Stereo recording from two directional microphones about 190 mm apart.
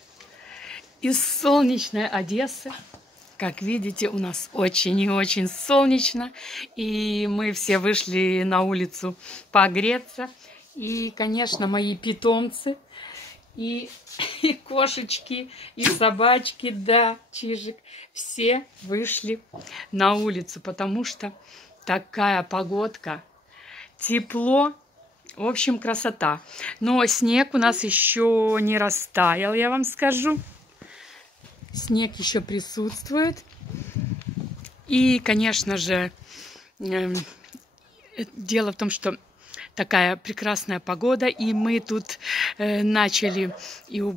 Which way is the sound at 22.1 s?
Centre (ahead or behind).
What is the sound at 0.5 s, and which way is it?
Speech, 5° left (ahead or behind).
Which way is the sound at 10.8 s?
15° left (ahead or behind).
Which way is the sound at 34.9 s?
5° left (ahead or behind).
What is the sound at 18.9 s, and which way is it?
Speech, 10° left (ahead or behind).